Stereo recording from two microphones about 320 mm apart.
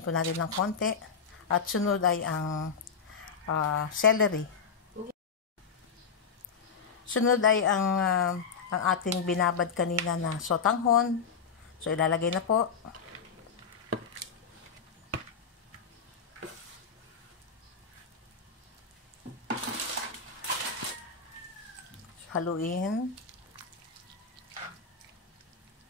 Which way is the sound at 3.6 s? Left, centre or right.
Left.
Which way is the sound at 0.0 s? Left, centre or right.
Left.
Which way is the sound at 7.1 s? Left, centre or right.
Left.